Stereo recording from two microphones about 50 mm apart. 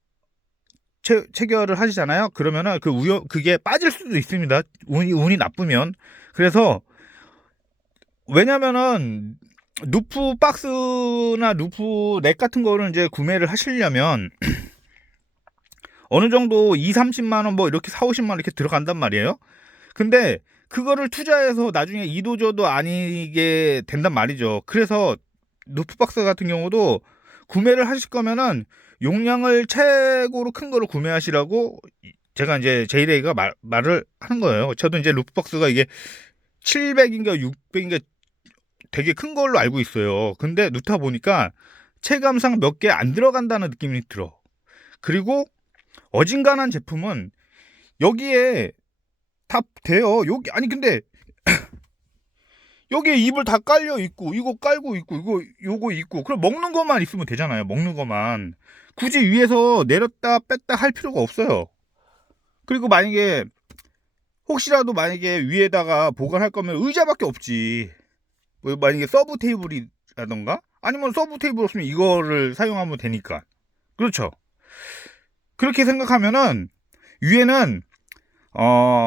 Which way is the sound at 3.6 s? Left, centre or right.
Right.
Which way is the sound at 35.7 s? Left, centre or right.
Left.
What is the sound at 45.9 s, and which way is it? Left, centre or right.
Speech, right.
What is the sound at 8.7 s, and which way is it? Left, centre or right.
Speech, right.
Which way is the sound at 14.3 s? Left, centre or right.
Right.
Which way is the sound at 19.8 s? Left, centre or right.
Right.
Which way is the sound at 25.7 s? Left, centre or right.
Right.